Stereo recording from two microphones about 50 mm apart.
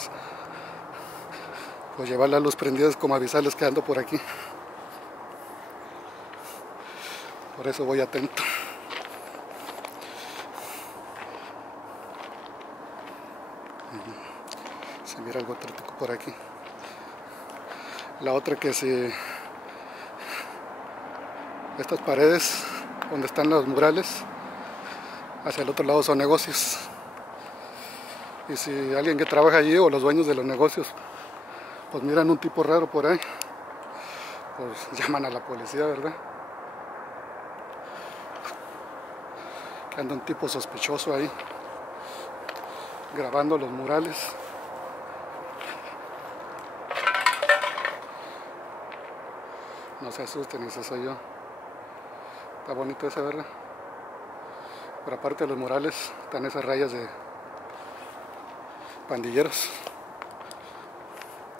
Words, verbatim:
pues llevar la luz prendida es como avisarles que ando por aquí. Por eso voy atento. Se mira algo tráfico por aquí. La otra que se... Estas paredes donde están los murales, hacia el otro lado son negocios. Y si alguien que trabaja allí o los dueños de los negocios pues miran un tipo raro por ahí, pues llaman a la policía, ¿verdad? Que anda un tipo sospechoso ahí grabando los murales. No se asusten, ese soy yo. Está bonito ese, ¿verdad? Por aparte de los murales están esas rayas de pandilleros.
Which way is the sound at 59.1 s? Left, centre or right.
Centre.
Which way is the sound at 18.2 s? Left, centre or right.
Centre.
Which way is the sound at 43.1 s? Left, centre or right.
Centre.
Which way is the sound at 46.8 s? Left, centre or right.
Centre.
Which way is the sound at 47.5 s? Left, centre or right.
Centre.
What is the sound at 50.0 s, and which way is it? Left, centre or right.
Speech, centre.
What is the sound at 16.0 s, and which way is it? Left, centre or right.
Speech, centre.